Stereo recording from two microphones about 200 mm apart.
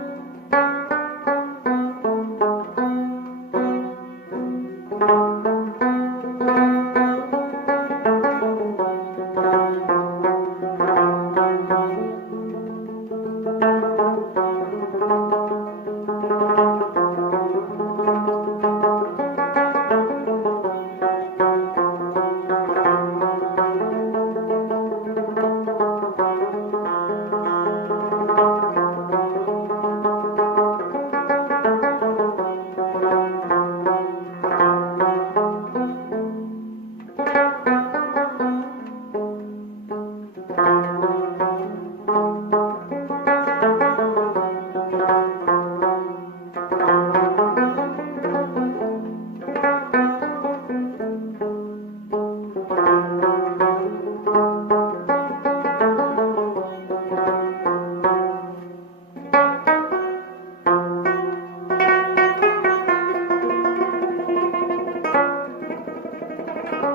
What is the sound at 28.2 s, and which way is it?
Music, 50° left (ahead or behind).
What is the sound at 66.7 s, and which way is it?
Music, 50° left (ahead or behind).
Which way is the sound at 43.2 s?
50° left (ahead or behind).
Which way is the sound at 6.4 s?
50° left (ahead or behind).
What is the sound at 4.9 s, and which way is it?
Banjo, 45° left (ahead or behind).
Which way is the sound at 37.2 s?
50° left (ahead or behind).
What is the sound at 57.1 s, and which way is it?
Music, 50° left (ahead or behind).